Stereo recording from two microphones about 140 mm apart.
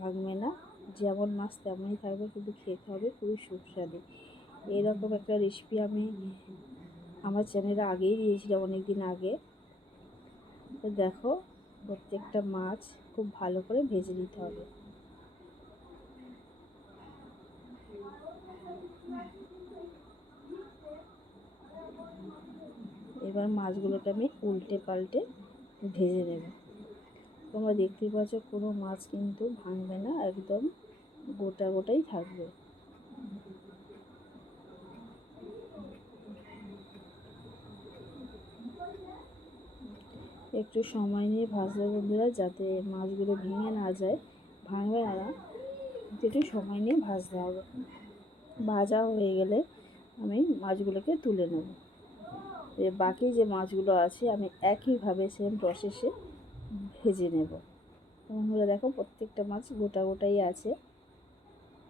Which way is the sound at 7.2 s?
40° left (ahead or behind).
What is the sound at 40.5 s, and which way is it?
Speech, 40° left (ahead or behind).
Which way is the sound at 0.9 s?
40° left (ahead or behind).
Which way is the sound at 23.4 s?
45° left (ahead or behind).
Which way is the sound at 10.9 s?
40° left (ahead or behind).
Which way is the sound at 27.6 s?
40° left (ahead or behind).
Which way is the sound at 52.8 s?
35° left (ahead or behind).